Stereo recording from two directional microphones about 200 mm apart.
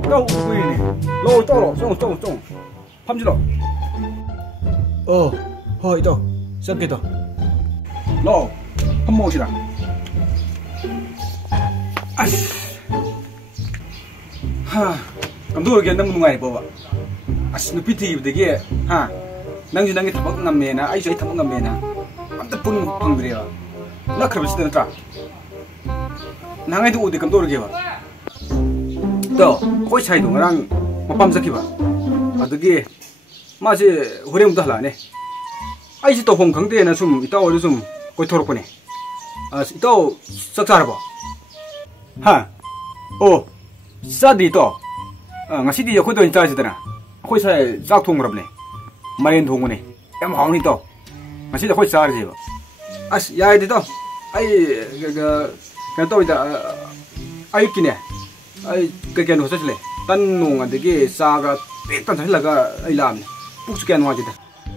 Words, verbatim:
Đâu quỳ lôi to rồi, trông trông trông, thăm chứ đâu? Ờ, hỏi to, sao kia to? Lo, thăm mồi gì nào? Ai, ha, cầm đuôi kia nằm ngoài bộ ạ. As nupi thì được kia, ha, nang chỉ nang cái thằng bác ngâm mền à, ai chơi thằng bác ngâm mền à, cầm tập pun phăng về à, nó khởi sự nữa tra. Nang ai tu udah cầm đuôi kia à? Tuh, kau cai dong orang mapam sakit ba? Aduh, masih hore mudah lah ne. Aisy tu hong kang deh na sum, itu awal sum kau thorok ne. As itu sakar ba? Ha? Oh, sadi tu. Ngasih dia kau tu yang cai sedana. Kau cai sak thong rab ne, main thong ne. Em hang ni tu. Ngasih dia kau cai je ba. As ya itu tu. Ai, kan tu itu, ai kini. Ai cái nuôi sao vậy? Tan nuôi anh đấy cái saga, tan thay là cái ai làm, bút cái nuôi gì đó.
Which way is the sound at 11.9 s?
10° left (ahead or behind).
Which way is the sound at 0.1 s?
Centre (ahead or behind).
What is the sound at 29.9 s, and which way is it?
Speech, 10° left (ahead or behind).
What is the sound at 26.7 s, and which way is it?
Speech, 5° left (ahead or behind).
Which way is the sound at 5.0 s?
30° right (ahead or behind).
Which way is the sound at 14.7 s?
5° left (ahead or behind).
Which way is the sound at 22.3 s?
5° left (ahead or behind).